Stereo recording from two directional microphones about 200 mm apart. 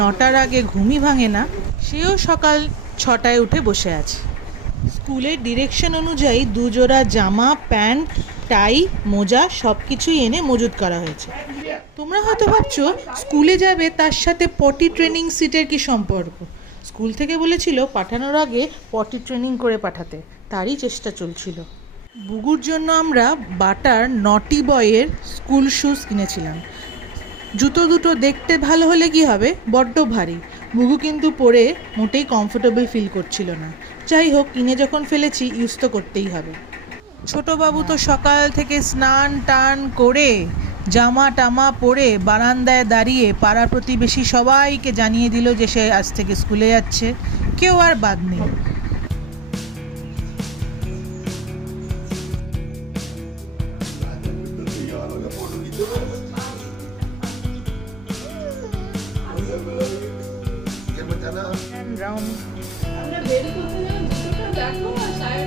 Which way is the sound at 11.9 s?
45° right (ahead or behind).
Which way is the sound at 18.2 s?
20° right (ahead or behind).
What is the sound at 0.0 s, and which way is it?
A woman's voice, 50° right (ahead or behind).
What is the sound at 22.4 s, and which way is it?
Speech, 45° right (ahead or behind).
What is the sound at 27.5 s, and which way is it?
Speech, 50° right (ahead or behind).